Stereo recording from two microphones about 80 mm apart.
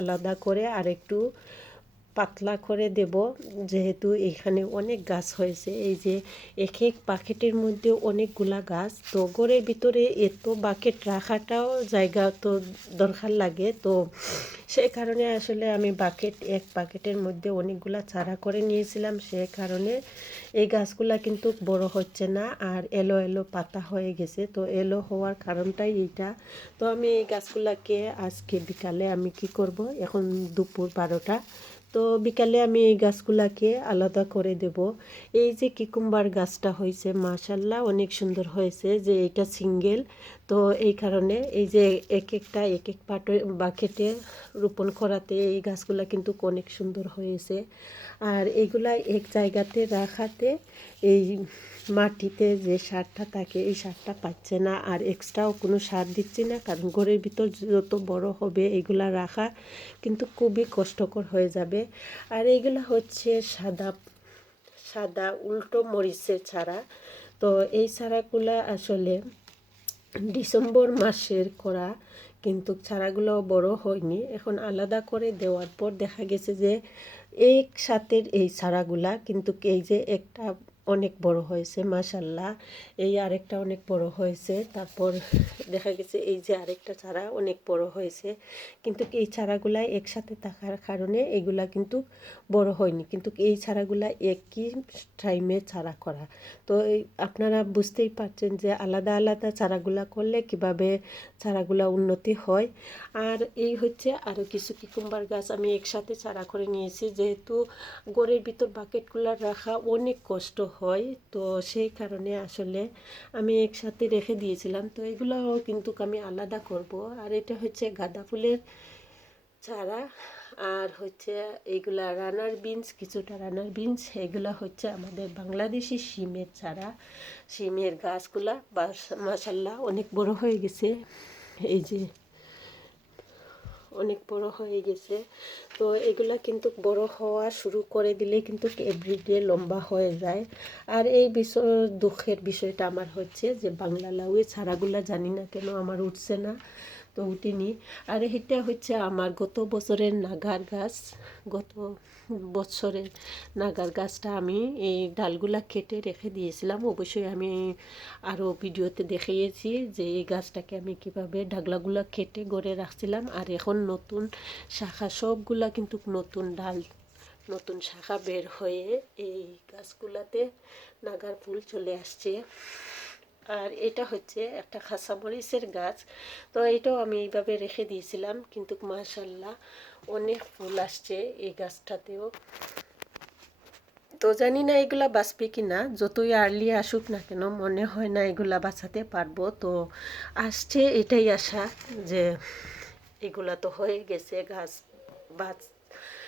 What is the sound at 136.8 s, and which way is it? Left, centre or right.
A woman's voice, left.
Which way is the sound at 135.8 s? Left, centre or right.
Left.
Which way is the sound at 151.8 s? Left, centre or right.
Right.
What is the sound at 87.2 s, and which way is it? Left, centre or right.
Speech, centre.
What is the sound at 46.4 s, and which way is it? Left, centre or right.
Speech, left.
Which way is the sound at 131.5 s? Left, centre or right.
Left.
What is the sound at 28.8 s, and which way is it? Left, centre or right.
Speech, left.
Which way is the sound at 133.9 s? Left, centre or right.
Left.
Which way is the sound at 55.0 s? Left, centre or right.
Centre.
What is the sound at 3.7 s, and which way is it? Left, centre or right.
Speech, centre.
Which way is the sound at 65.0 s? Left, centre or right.
Left.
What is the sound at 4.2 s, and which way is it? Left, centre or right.
Speech, centre.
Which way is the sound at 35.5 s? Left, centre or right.
Centre.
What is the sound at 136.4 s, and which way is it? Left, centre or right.
Speech, left.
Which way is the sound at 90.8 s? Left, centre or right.
Left.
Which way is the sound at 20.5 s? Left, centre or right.
Left.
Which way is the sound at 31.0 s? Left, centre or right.
Left.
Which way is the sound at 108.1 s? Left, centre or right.
Centre.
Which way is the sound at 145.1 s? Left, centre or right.
Left.